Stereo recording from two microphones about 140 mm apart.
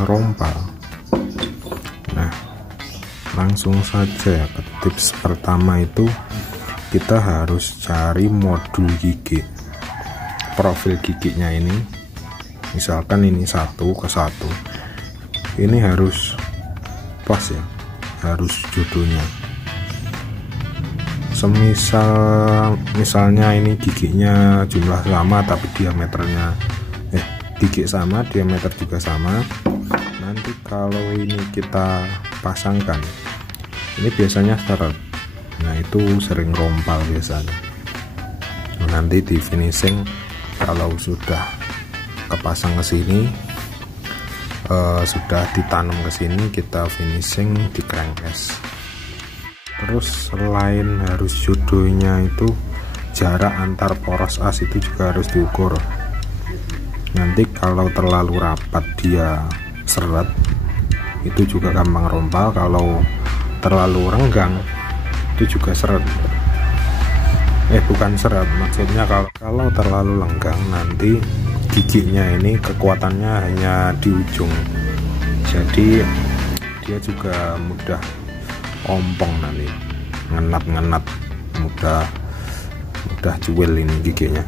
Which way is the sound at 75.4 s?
10° left (ahead or behind).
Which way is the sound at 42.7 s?
25° left (ahead or behind).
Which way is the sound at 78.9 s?
5° left (ahead or behind).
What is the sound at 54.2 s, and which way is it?
Speech, 20° left (ahead or behind).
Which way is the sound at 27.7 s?
20° left (ahead or behind).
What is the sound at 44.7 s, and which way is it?
Speech, 20° left (ahead or behind).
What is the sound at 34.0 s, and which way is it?
Speech, 10° left (ahead or behind).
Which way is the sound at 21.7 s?
20° left (ahead or behind).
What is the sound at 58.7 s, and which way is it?
Speech, 20° left (ahead or behind).